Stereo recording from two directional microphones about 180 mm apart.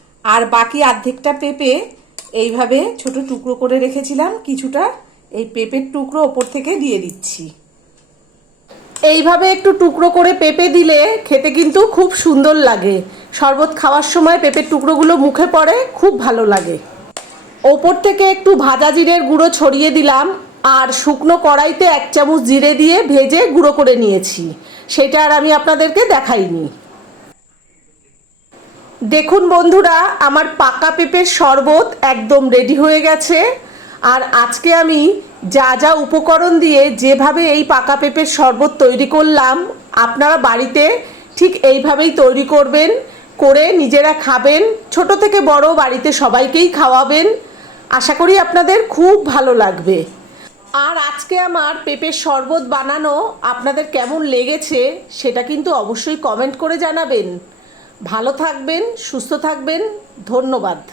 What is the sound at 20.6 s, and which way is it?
A woman's voice, 25° right (ahead or behind).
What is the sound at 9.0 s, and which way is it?
A woman's voice, 20° right (ahead or behind).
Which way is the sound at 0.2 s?
30° right (ahead or behind).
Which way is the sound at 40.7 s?
20° right (ahead or behind).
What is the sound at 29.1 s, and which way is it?
A woman's voice, 20° right (ahead or behind).